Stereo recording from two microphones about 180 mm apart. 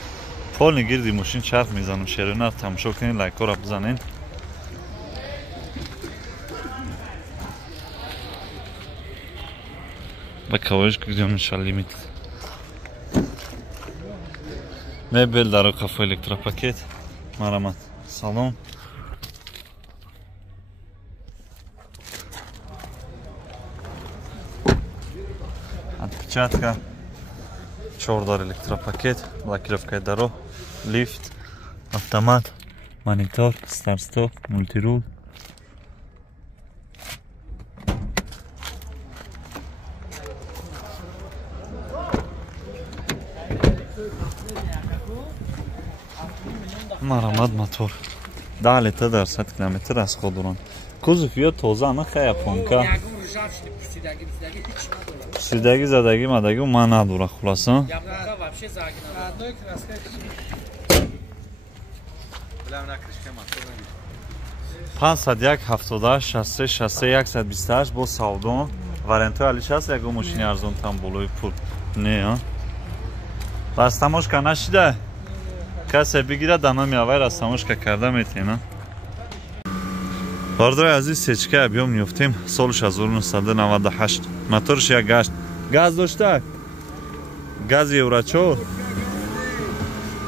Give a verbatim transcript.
فون گردی ماشین چرخ میزنم شیرینه رو تماشا کنین لایک ها رو بزنین با کوایش گردیم انشالله لیمیت مبل در کافه الکترا پاکت مرامت سلام отпечатка чордор электропакет блокировка дорог лифт автомат монитор старт-стоп мультирул مرامت мотор ده لیتر در صد کیلومتر از خودران کузов یا تازه اما خیلی پونکا سیدگی زدگی مدگی و من نداره خلاصه پانصد و یک هفتاد و هشت شصت و سه شصت و سه صد و بیست و هشت با سودا وارنتی علیش هست یک ماشین ارزان تام بالای پول نه بس تماشا نشیده کسی بگیره دانه میاوی را تماشا کرده میتونه باردرای عزیز سچکه بیام میفتیم سالش هزار و نهصد و نود و هشت موتورش یک گشت گاز داشته گاز یورا چهار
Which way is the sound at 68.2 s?
15° right (ahead or behind).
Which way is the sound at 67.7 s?
15° left (ahead or behind).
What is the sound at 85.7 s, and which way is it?
Speech, 25° right (ahead or behind).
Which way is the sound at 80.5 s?
Centre (ahead or behind).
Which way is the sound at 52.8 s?
70° left (ahead or behind).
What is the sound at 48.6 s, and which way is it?
Speech, 20° left (ahead or behind).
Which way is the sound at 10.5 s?
Centre (ahead or behind).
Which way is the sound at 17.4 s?
15° right (ahead or behind).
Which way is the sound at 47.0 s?
Centre (ahead or behind).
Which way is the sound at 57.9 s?
70° left (ahead or behind).